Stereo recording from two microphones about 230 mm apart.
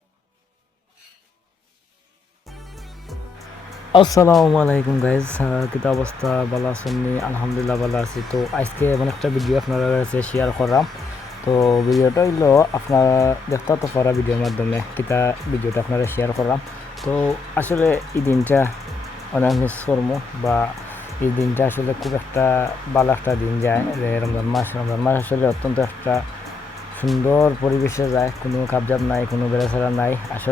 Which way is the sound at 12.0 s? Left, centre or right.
Centre.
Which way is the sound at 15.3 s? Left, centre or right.
Centre.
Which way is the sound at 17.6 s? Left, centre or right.
Centre.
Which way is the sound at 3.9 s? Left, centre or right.
Centre.